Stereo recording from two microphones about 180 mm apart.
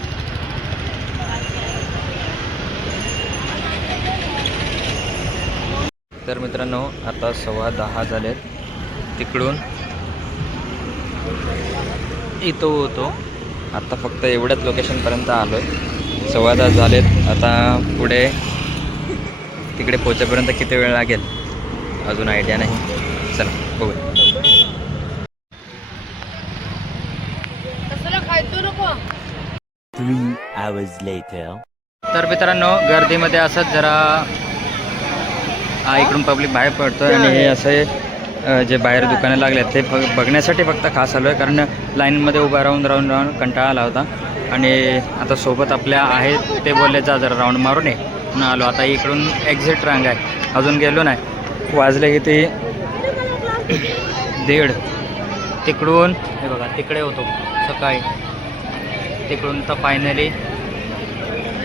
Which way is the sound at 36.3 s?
Centre (ahead or behind).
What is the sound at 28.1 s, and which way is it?
Vehicle, 35° left (ahead or behind).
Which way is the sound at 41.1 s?
10° right (ahead or behind).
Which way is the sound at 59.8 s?
Centre (ahead or behind).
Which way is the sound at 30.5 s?
Centre (ahead or behind).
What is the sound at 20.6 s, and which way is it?
Speech, 5° left (ahead or behind).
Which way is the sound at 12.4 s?
10° left (ahead or behind).